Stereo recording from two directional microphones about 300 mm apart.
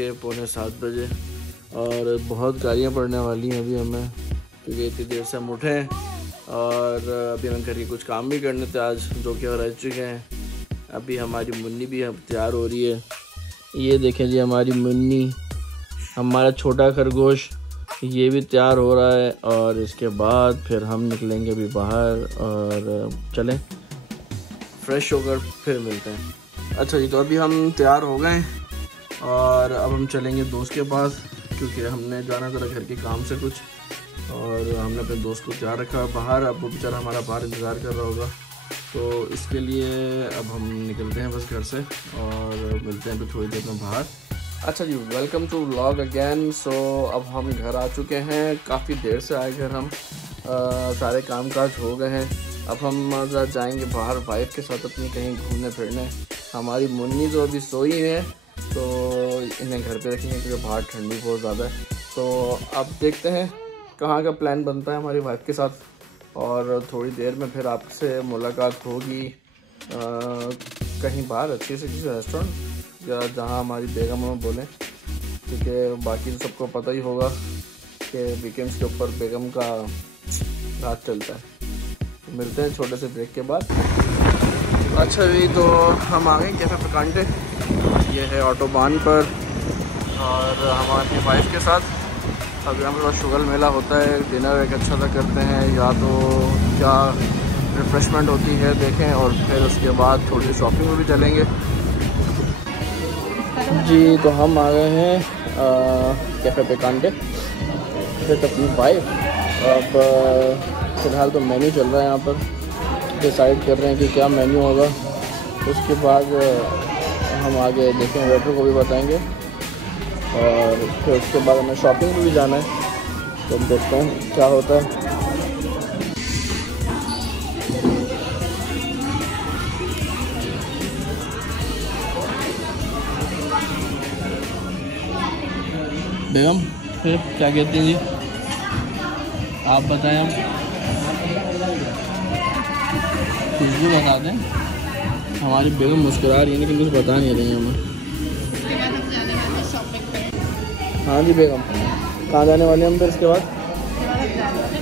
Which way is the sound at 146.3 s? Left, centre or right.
Centre.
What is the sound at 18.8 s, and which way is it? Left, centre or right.
Speech, centre.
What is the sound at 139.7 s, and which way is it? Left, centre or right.
Speech, right.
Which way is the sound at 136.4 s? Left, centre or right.
Right.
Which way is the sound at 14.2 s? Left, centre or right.
Centre.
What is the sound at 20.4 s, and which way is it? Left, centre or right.
Speech, centre.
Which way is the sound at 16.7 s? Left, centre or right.
Centre.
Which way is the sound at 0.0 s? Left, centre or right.
Centre.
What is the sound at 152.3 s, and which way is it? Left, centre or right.
Speech, centre.